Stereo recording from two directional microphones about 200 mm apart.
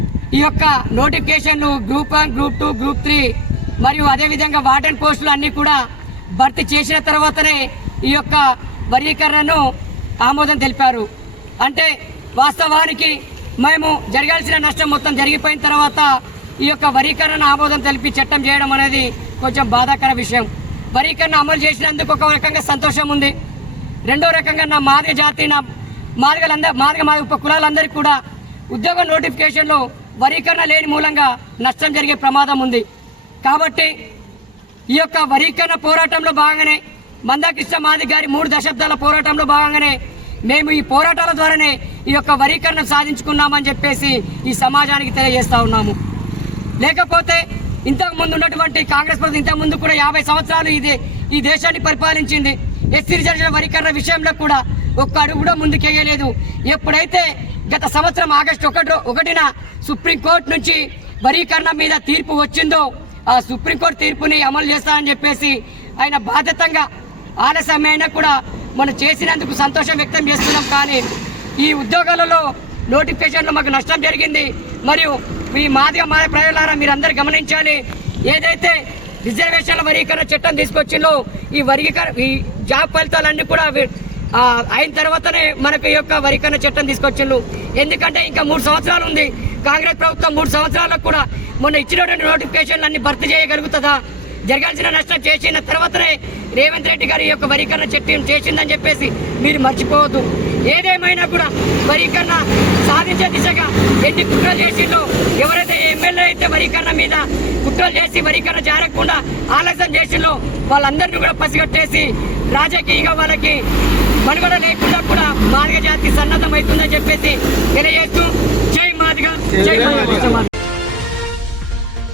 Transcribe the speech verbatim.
ఈ యొక్క నోటిఫికేషన్లు group one group two group three మరియు అదేవిధంగా వార్డెన్ పోస్టులు అన్నీ కూడా భర్తీ చేసిన తర్వాతనే ఈ యొక్క వర్గీకరణను ఆమోదం తెలిపారు. అంటే వాస్తవానికి మేము జరగాల్సిన నష్టం మొత్తం జరిగిపోయిన తర్వాత ఈ యొక్క వర్గీకరణ ఆమోదం తెలిపి చట్టం చేయడం అనేది కొంచెం బాధాకర విషయం. వర్గీకరణ అమలు చేసినందుకు ఒక రకంగా సంతోషం ఉంది. రెండో రకంగా నా మాదిగ జాతి నా మాదిగలందరూ మాదిగ మాదిగ ఉప కులాలందరికీ కూడా ఉద్యోగ నోటిఫికేషన్లో వర్గీకరణ లేని మూలంగా నష్టం జరిగే ప్రమాదం ఉంది. కాబట్టి ఈ యొక్క వర్గీకరణ పోరాటంలో భాగంగానే మందాకృష్ణ మాదిగ గారి మూడు దశాబ్దాల పోరాటంలో భాగంగానే మేము ఈ పోరాటాల ద్వారానే ఈ యొక్క వర్గీకరణ సాధించుకున్నామని చెప్పేసి ఈ సమాజానికి తెలియజేస్తూ ఉన్నాము. లేకపోతే ఇంతకు ముందు ఉన్నటువంటి కాంగ్రెస్ ప్రభుత్వం ఇంతకు ముందు కూడా యాభై సంవత్సరాలు ఇది ఈ దేశాన్ని పరిపాలించింది. ఎస్సీ రిజర్వేషన్ వర్గీకరణ విషయంలో కూడా ఒక్క అడుగు కూడా ముందుకెయ్యలేదు. ఎప్పుడైతే గత సంవత్సరం ఆగస్టు ఒకటి ఒకటిన సుప్రీంకోర్టు నుంచి వర్గీకరణ మీద తీర్పు వచ్చిందో ఆ సుప్రీంకోర్టు తీర్పుని అమలు చేస్తానని చెప్పేసి ఆయన బాధ్యతంగా ఆలస్యమైనా కూడా మనం చేసినందుకు సంతోషం వ్యక్తం చేస్తున్నాం. కానీ ఈ ఉద్యోగాలలో నోటిఫికేషన్లో మాకు నష్టం జరిగింది. మరియు మీ మాదిగ మాదిగ ప్రజలారా మీరందరూ గమనించాలి, ఏదైతే రిజర్వేషన్ల వర్గీకరణ చట్టం తీసుకొచ్చిందో ఈ వర్గీకరణ ఈ జాబ్ ఫలితాలన్నీ కూడా అయిన తర్వాతనే మనకు ఈ యొక్క వర్గీకరణ చట్టం తీసుకొచ్చిండు. ఎందుకంటే ఇంకా మూడు సంవత్సరాలు ఉంది. కాంగ్రెస్ ప్రభుత్వం మూడు సంవత్సరాలకు కూడా మొన్న ఇచ్చినటువంటి నోటిఫికేషన్లు అన్ని భర్తీ చేయగలుగుతుందా? జరగాల్సిన నష్టం చేసిన తర్వాతనే రేవంత్ రెడ్డి గారు ఈ యొక్క వర్గీకరణ చట్టం చేసిందని చెప్పేసి మీరు మర్చిపోవద్దు. ఏదేమైనా కూడా వర్గీకరణ సాధించే దిశగా ఎన్ని కుట్రలు చేసిందో, ఎవరైతే ఎమ్మెల్యే అయితే వర్గీకరణ మీద కుట్రలు చేసి వర్గీకరణ జరగకుండా ఆలస్యం చేసిందో వాళ్ళందరినీ కూడా పసిగట్టేసి రాజకీయంగా వాళ్ళకి మనుగడ లేకుండా కూడా మాదిగ జాతి సన్నద్ధమవుతుందని చెప్పేసి తెలియజేస్తూ జై మాదిగ జై మాదిగ.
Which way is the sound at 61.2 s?
20° left (ahead or behind).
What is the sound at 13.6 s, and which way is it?
Speech, 20° left (ahead or behind).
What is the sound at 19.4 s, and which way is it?
Speech, 20° left (ahead or behind).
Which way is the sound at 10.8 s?
25° left (ahead or behind).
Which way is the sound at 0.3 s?
25° left (ahead or behind).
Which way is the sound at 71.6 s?
20° left (ahead or behind).